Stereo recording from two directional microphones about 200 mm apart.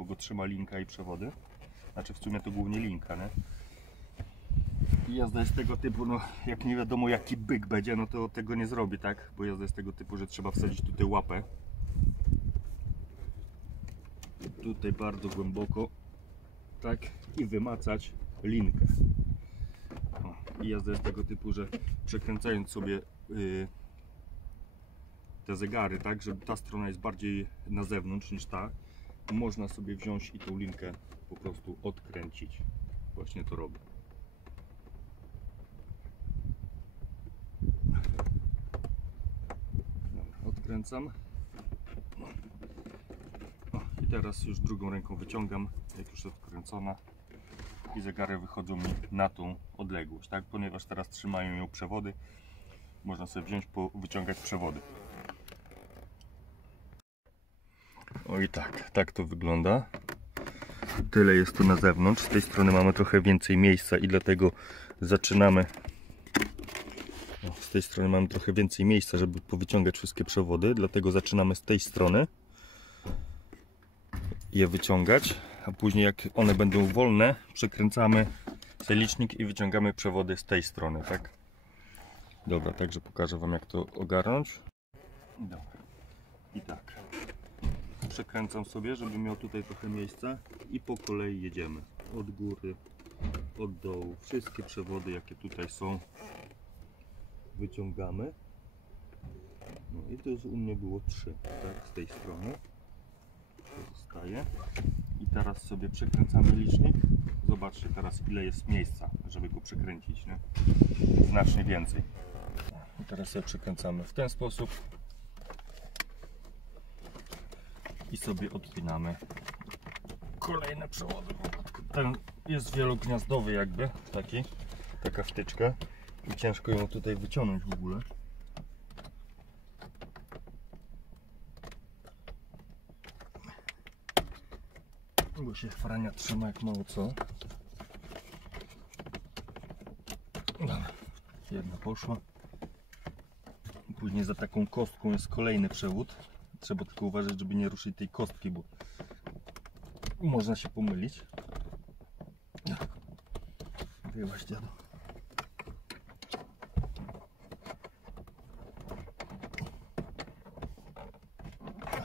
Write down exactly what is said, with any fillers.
go trzyma linka i przewody. Znaczy w sumie to głównie linka, nie? I jazda jest tego typu, no jak nie wiadomo jaki byk będzie, no to tego nie zrobi, tak? Bo jazda jest tego typu, że trzeba wsadzić tutaj łapę. Tutaj bardzo głęboko, tak? I wymacać linkę. O, i jazda jest tego typu, że przekręcając sobie yy, te zegary, tak? Że ta strona jest bardziej na zewnątrz niż ta, można sobie wziąć i tą linkę po prostu odkręcić. Właśnie to robię. Odkręcam. O, i teraz już drugą ręką wyciągam, jak już jest odkręcona, i zegary wychodzą mi na tą odległość, tak? Ponieważ teraz trzymają ją przewody, można sobie wziąć, wyciągać przewody. O i tak, tak to wygląda. Tyle jest tu na zewnątrz. Z tej strony mamy trochę więcej miejsca i dlatego zaczynamy. O, z tej strony mamy trochę więcej miejsca, żeby powyciągać wszystkie przewody, dlatego zaczynamy z tej strony je wyciągać, a później jak one będą wolne, przekręcamy licznik i wyciągamy przewody z tej strony, tak? Dobra, także pokażę wam, jak to ogarnąć. Dobra. I tak. Przekręcam sobie, żeby miał tutaj trochę miejsca i po kolei jedziemy. Od góry, od dołu. Wszystkie przewody, jakie tutaj są, wyciągamy. No i to już u mnie było trzy, tak? Z tej strony. To zostaje. I teraz sobie przekręcamy licznik. Zobaczcie teraz, ile jest miejsca, żeby go przekręcić, nie? Znacznie więcej. I teraz sobie przekręcamy w ten sposób. I sobie odpinamy kolejne przewody. Ten jest wielogniazdowy jakby, taki, taka wtyczka. I ciężko ją tutaj wyciągnąć w ogóle. Bo się frania trzyma jak mało co. Dobra, jedna poszła. Później za taką kostką jest kolejny przewód. Trzeba tylko uważać, żeby nie ruszyć tej kostki, bo można się pomylić. Wyłaź, dziadu.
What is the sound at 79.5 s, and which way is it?
Speech, 5° right (ahead or behind).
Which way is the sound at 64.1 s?
5° right (ahead or behind).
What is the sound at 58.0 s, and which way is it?
Speech, 10° left (ahead or behind).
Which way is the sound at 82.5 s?
35° left (ahead or behind).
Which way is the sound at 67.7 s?
35° left (ahead or behind).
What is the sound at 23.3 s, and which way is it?
Speech, 5° left (ahead or behind).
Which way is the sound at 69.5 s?
30° left (ahead or behind).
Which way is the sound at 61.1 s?
Centre (ahead or behind).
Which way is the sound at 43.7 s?
5° right (ahead or behind).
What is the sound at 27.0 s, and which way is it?
Speech, centre (ahead or behind).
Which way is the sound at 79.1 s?
10° left (ahead or behind).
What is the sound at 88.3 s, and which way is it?
Speech, 5° left (ahead or behind).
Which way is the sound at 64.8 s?
10° left (ahead or behind).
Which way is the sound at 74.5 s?
20° left (ahead or behind).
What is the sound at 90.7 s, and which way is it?
Speech, centre (ahead or behind).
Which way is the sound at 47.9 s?
15° left (ahead or behind).